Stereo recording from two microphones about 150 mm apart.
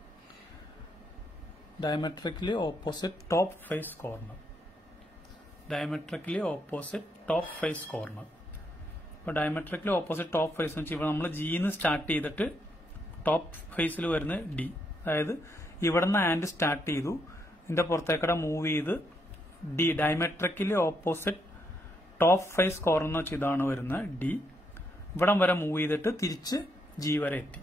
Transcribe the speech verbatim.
Diametrically opposite top face corner. Diametrically opposite top face corner. But diametrically opposite top face is we G start the top face D. That is, here and start in the portaka move D. Diametrically opposite top face corner D. Here move G.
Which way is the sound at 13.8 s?
10° left (ahead or behind).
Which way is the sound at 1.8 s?
30° left (ahead or behind).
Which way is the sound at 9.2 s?
10° left (ahead or behind).